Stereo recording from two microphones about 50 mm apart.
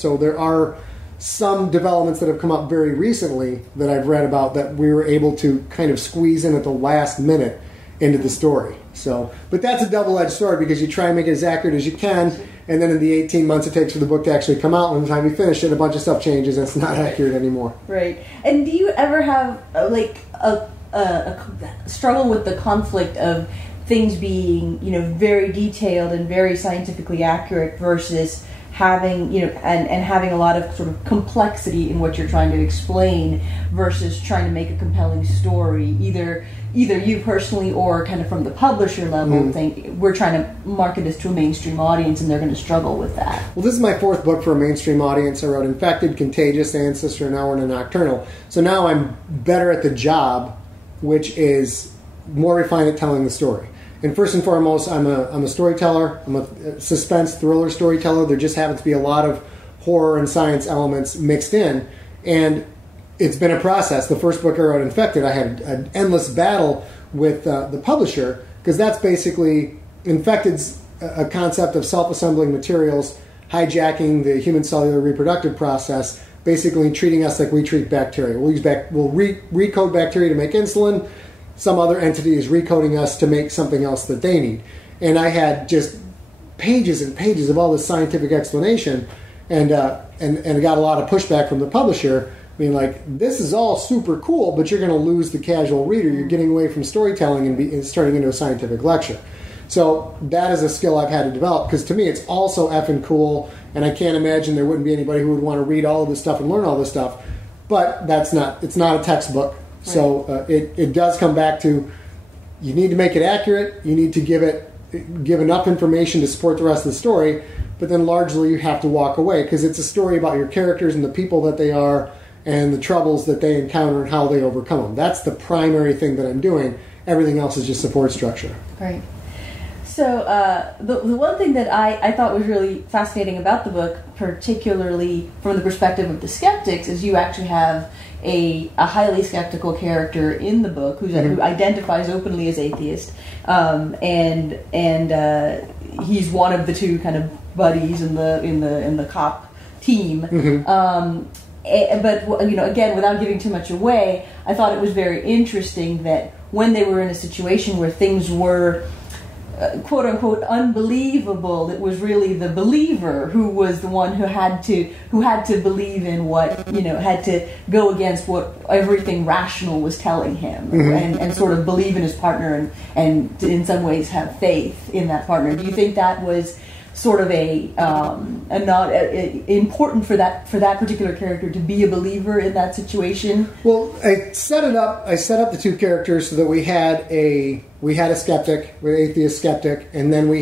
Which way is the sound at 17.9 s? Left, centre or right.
Left.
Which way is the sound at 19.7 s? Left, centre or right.
Left.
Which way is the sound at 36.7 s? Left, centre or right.
Centre.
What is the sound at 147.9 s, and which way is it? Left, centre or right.
Speech, centre.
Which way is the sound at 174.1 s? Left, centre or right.
Left.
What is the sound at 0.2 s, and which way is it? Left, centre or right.
Speech, centre.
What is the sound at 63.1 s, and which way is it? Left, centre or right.
Speech, centre.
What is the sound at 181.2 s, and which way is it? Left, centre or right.
Speech, centre.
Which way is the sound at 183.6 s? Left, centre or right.
Centre.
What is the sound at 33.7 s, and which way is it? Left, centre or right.
A woman's voice, centre.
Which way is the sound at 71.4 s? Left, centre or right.
Centre.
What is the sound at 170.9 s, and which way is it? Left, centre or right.
Speech, centre.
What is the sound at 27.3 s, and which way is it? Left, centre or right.
Speech, centre.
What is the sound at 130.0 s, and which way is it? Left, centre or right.
A woman's voice, centre.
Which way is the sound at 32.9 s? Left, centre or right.
Left.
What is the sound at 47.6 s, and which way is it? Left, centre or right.
Speech, centre.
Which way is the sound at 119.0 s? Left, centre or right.
Centre.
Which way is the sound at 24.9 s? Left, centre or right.
Centre.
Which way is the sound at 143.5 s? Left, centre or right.
Centre.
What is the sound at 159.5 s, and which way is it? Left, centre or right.
Speech, centre.